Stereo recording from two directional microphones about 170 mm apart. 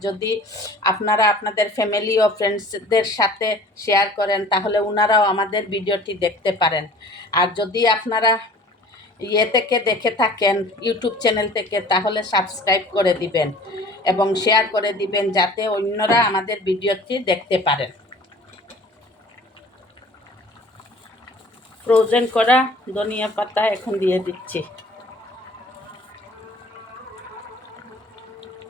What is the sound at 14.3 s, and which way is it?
Speech, 20° left (ahead or behind).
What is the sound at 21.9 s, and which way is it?
Speech, 10° left (ahead or behind).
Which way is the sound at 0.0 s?
20° left (ahead or behind).